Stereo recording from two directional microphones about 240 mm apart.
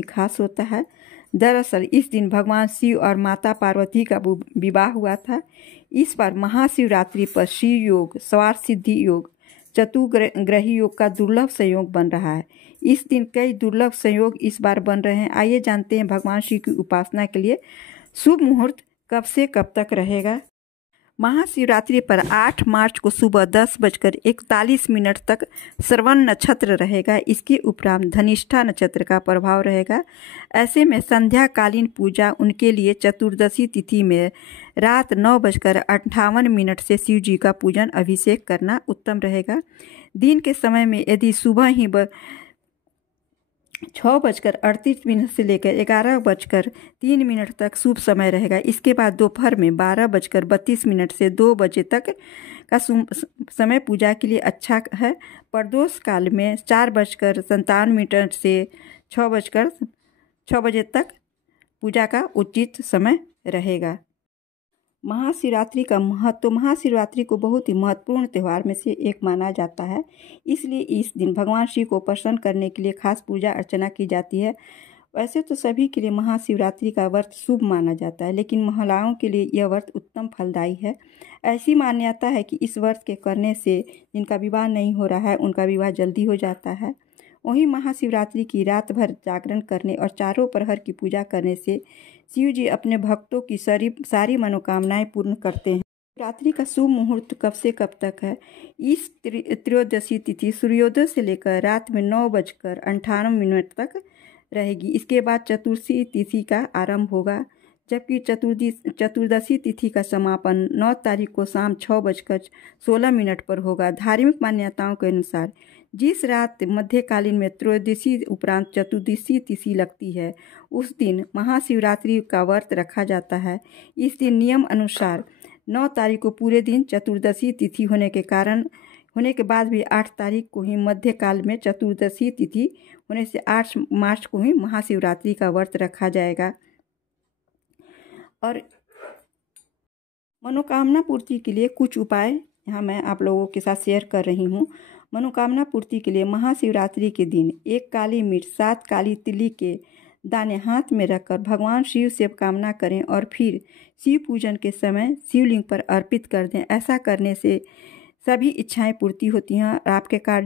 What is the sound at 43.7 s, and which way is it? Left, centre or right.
Speech, left.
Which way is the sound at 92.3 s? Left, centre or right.
Left.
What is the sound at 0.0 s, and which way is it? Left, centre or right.
Speech, left.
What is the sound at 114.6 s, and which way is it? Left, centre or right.
Speech, left.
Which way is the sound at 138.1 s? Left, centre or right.
Left.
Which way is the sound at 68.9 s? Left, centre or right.
Left.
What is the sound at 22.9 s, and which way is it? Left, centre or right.
Speech, left.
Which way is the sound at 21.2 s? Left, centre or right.
Left.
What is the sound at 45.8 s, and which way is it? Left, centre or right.
Speech, left.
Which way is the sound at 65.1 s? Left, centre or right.
Left.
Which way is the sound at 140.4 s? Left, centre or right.
Left.